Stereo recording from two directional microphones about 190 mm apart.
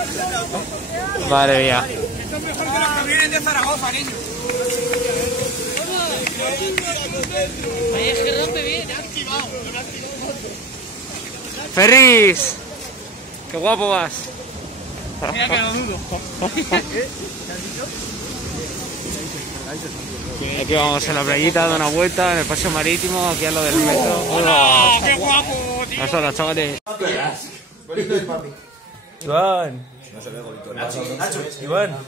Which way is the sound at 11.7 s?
15° left (ahead or behind).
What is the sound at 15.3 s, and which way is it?
Speech, 70° left (ahead or behind).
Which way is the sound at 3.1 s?
50° left (ahead or behind).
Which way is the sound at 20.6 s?
25° left (ahead or behind).